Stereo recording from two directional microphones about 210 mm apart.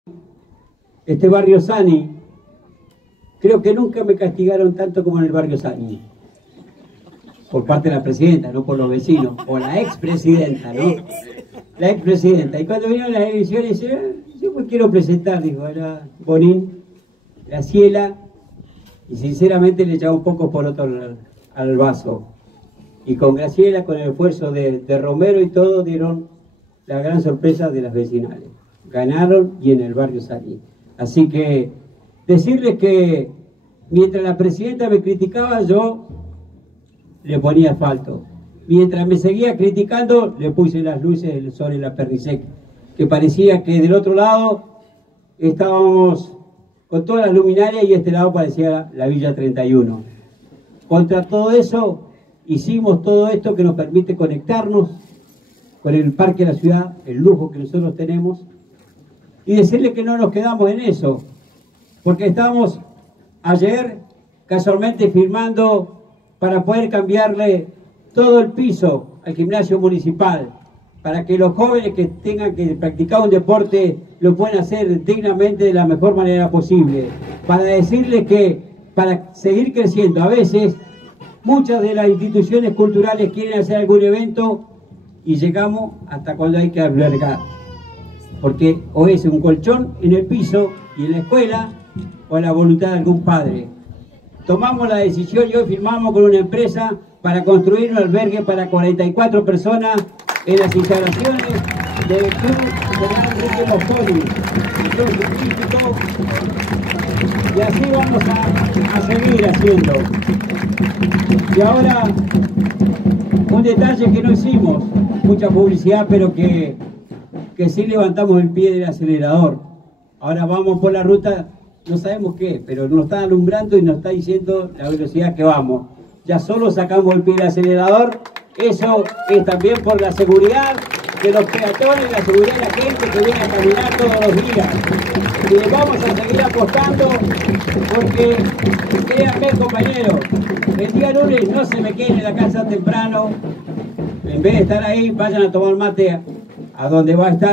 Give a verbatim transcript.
Este barrio Sani, creo que nunca me castigaron tanto como en el barrio Sani. Por parte de la presidenta, no por los vecinos. O la expresidenta, ¿no? La expresidenta. Y cuando vinieron las elecciones, yo me quiero presentar, dijo, era Bonín, Graciela, y sinceramente le echaba un poco por otro al, al vaso. Y con Graciela, con el esfuerzo de, de Romero y todo, dieron la gran sorpresa de las vecinales. Ganaron y en el barrio Sani. Así que decirles que mientras la presidenta me criticaba, yo le ponía asfalto. Mientras me seguía criticando, le puse las luces sobre la Pernisec, que parecía que del otro lado estábamos con todas las luminarias y este lado parecía la Villa treinta y uno. Contra todo eso, hicimos todo esto que nos permite conectarnos con el Parque de la Ciudad, el lujo que nosotros tenemos, y decirle que no nos quedamos en eso, porque estábamos ayer casualmente firmando para poder cambiarle todo el piso al gimnasio municipal, para que los jóvenes que tengan que practicar un deporte lo puedan hacer dignamente de la mejor manera posible, para decirles que para seguir creciendo, a veces muchas de las instituciones culturales quieren hacer algún evento y llegamos hasta cuando hay que albergar, porque o es un colchón en el piso y en la escuela o la voluntad de algún padre. Tomamos la decisión y hoy firmamos con una empresa para construir un albergue para cuarenta y cuatro personas en las instalaciones del Club General Enrique Mosconi. Y así vamos a, a seguir haciendo. Y ahora, un detalle que no hicimos, mucha publicidad, pero que, que sí levantamos el pie del acelerador. Ahora vamos por la ruta, no sabemos qué, pero nos está alumbrando y nos está diciendo la velocidad que vamos. Ya solo sacamos el pie del acelerador, eso es también por la seguridad de los peatones, la seguridad de la gente que viene a caminar todos los días. Y vamos a seguir apostando porque, créanme compañeros, el día lunes no se me queden en la casa temprano, en vez de estar ahí, vayan a tomar mate a, a donde va a estar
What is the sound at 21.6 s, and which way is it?
A man's voice, 50° right (ahead or behind).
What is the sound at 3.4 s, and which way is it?
A man's voice, 50° right (ahead or behind).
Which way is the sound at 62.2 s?
50° right (ahead or behind).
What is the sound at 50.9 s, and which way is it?
Speech, 50° right (ahead or behind).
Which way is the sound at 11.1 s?
35° right (ahead or behind).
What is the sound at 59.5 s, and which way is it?
Speech, 45° right (ahead or behind).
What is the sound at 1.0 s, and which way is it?
A man's voice, 50° right (ahead or behind).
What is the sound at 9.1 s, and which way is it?
A man's voice, 35° right (ahead or behind).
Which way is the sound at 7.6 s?
50° right (ahead or behind).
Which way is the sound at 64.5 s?
45° right (ahead or behind).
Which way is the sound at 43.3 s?
50° right (ahead or behind).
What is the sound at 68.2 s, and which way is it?
A man's voice, 50° right (ahead or behind).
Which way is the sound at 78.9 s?
50° right (ahead or behind).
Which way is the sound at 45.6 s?
50° right (ahead or behind).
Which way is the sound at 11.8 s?
50° right (ahead or behind).